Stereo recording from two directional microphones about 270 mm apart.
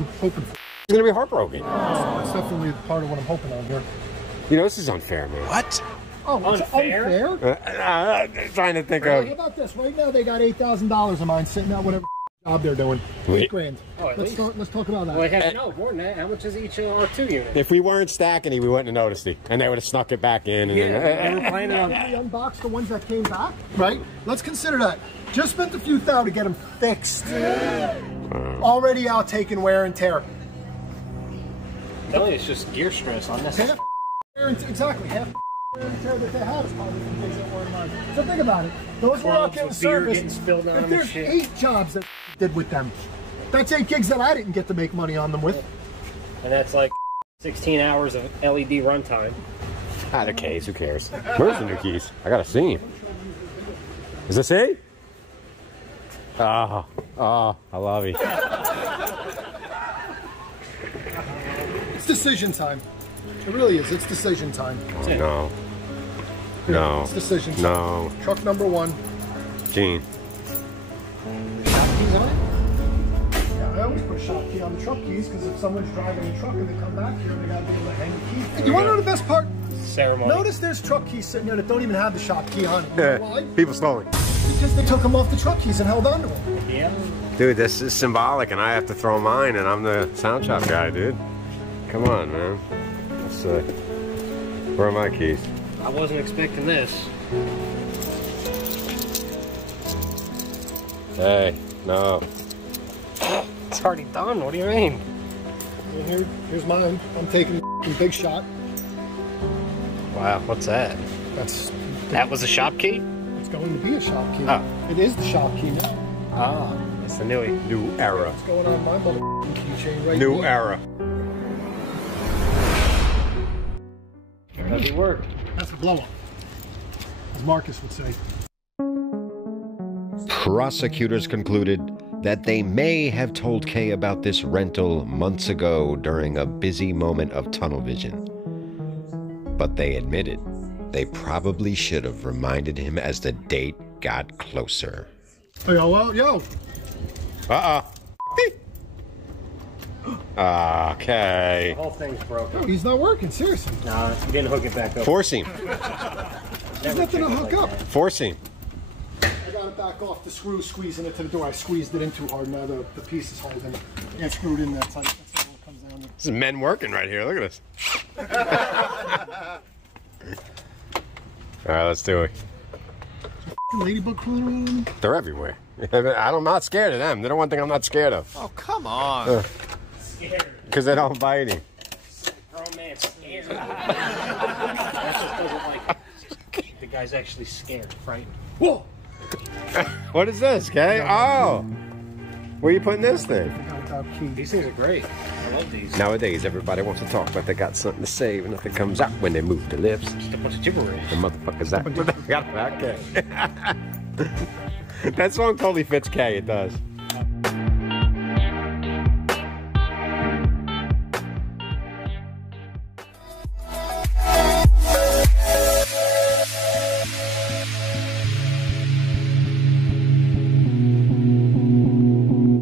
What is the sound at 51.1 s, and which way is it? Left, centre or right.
Speech, centre.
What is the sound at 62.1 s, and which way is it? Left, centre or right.
Speech, left.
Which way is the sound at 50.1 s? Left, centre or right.
Centre.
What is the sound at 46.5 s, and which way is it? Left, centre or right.
Speech, right.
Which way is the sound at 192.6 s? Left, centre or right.
Centre.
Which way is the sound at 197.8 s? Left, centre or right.
Right.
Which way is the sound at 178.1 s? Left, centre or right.
Centre.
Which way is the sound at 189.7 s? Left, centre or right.
Centre.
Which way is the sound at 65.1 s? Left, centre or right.
Right.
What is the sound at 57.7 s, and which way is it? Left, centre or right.
Chatter, centre.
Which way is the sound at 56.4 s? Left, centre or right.
Centre.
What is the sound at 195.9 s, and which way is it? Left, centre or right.
Speech, centre.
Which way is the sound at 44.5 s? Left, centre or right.
Centre.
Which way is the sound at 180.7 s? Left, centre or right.
Centre.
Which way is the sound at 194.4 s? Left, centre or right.
Right.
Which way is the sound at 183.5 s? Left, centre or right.
Centre.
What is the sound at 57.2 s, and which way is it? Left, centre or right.
Speech, centre.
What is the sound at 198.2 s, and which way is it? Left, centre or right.
Speech, centre.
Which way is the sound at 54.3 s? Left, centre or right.
Centre.